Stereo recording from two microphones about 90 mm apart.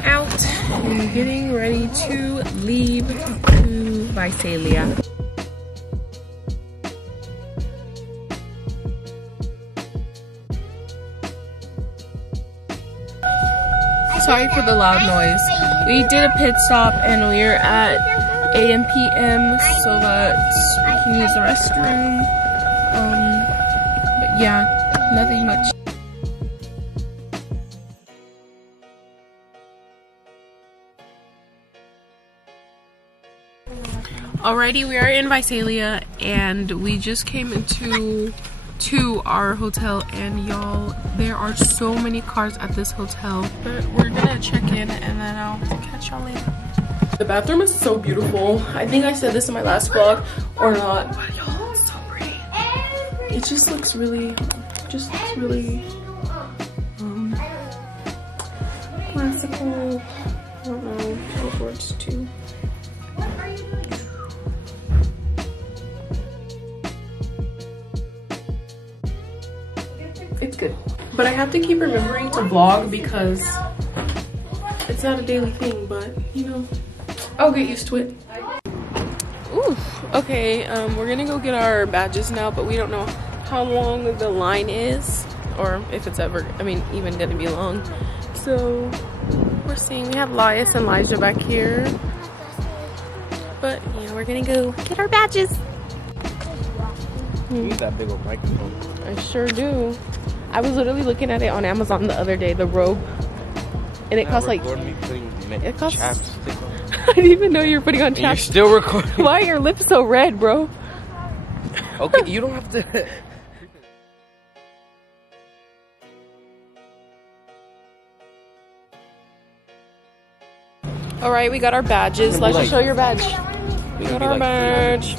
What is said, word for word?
out and getting ready to leave to Visalia. Sorry for the loud noise. We did a pit stop and we're at A M P M so that we can use the restroom. Um, but yeah, nothing much. Alrighty, we are in Visalia and we just came into to our hotel, and y'all, there are so many cars at this hotel. But we're gonna check in and then I'll catch y'all later. The bathroom is so beautiful. I think I said this in my last vlog or not, but y'all, it's so pretty. It just looks really, just looks really um, classical. I don't know what words to. It's good. But I have to keep remembering to vlog because it's not a daily thing, but you know, I'll get used to it. Ooh, okay, um, we're gonna go get our badges now, but we don't know how long the line is or if it's ever, I mean, even gonna be long. So we're seeing, we have Lias and Elijah back here. But yeah, we're gonna go get our badges. You need that big old microphone. I sure do. I was literally looking at it on Amazon the other day, the robe, and it costs like me putting it costs. Chapstick on. I didn't even know you were putting on chapstick. You're still recording. Why are your lips so red, bro? Okay, you don't have to. All right, we got our badges. Let's just show your badge. We got our badge.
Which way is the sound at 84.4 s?
Centre (ahead or behind).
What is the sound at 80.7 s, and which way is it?
Speech, 15° right (ahead or behind).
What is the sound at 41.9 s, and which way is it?
Speech, 5° left (ahead or behind).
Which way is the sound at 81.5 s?
Centre (ahead or behind).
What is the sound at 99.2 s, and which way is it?
Speech, 15° right (ahead or behind).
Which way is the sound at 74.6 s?
20° left (ahead or behind).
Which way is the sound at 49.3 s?
Centre (ahead or behind).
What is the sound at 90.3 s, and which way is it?
Speech, 35° left (ahead or behind).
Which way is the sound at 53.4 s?
20° left (ahead or behind).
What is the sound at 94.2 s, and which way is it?
Speech, 5° left (ahead or behind).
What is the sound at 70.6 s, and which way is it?
A woman's voice, 20° left (ahead or behind).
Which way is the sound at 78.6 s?
20° right (ahead or behind).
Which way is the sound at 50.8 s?
25° left (ahead or behind).